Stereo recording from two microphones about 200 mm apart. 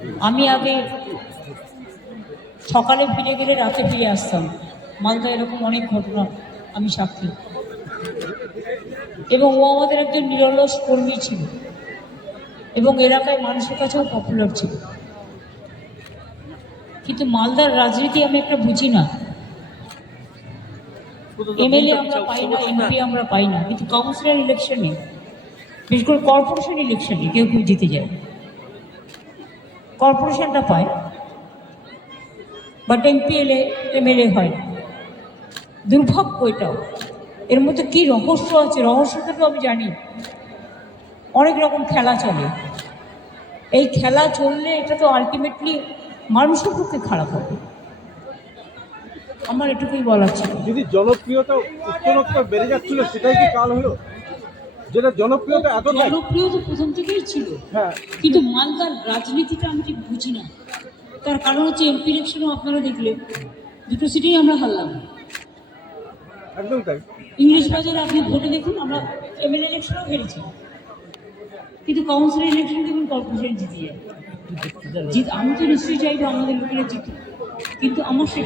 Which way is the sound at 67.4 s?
20° left (ahead or behind).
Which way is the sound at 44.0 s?
20° left (ahead or behind).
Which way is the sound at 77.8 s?
15° left (ahead or behind).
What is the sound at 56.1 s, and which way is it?
A woman's voice, 15° left (ahead or behind).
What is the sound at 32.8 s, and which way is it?
A man's voice, 20° left (ahead or behind).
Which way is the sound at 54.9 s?
20° right (ahead or behind).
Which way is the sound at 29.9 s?
15° left (ahead or behind).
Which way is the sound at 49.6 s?
15° left (ahead or behind).